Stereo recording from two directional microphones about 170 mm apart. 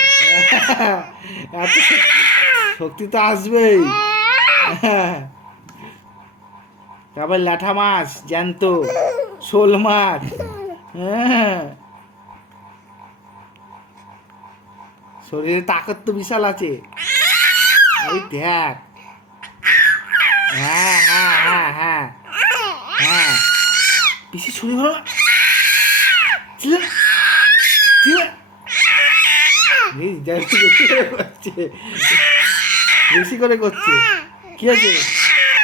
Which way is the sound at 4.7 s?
40° left (ahead or behind).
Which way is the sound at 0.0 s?
25° left (ahead or behind).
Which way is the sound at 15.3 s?
35° left (ahead or behind).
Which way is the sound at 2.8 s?
40° left (ahead or behind).